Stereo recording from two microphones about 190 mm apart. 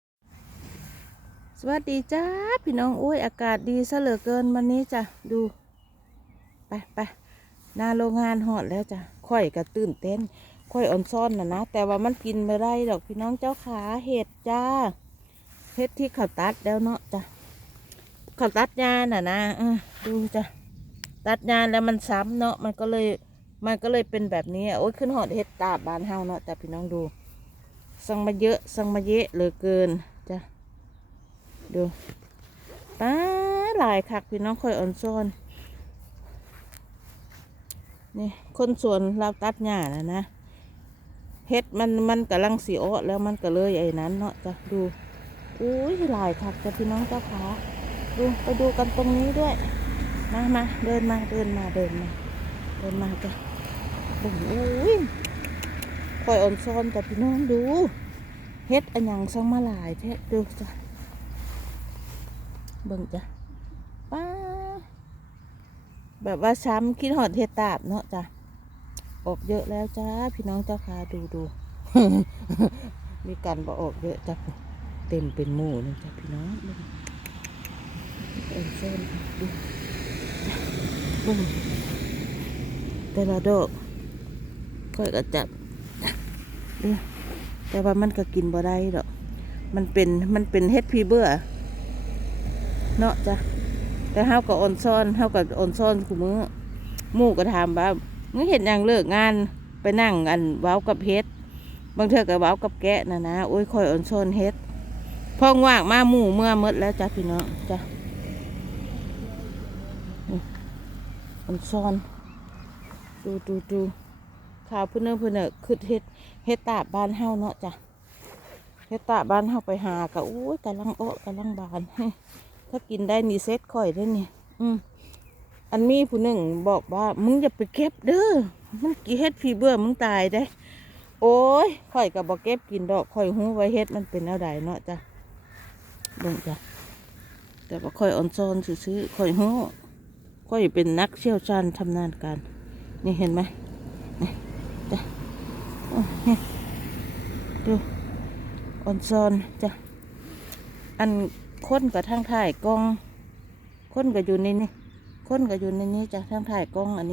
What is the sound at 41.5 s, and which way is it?
Speech, 10° right (ahead or behind).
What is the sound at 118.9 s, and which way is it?
Speech, 5° right (ahead or behind).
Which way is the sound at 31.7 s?
10° right (ahead or behind).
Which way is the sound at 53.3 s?
45° right (ahead or behind).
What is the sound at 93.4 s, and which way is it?
Vehicle, 80° right.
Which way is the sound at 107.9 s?
45° right (ahead or behind).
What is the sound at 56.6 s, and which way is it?
Speech, 55° right (ahead or behind).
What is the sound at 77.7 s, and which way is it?
Vehicle, 40° right (ahead or behind).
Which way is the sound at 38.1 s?
10° right (ahead or behind).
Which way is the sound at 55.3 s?
60° right (ahead or behind).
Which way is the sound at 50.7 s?
50° right (ahead or behind).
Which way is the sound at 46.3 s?
60° right (ahead or behind).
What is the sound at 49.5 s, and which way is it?
Vehicle, 60° right (ahead or behind).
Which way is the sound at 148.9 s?
15° right (ahead or behind).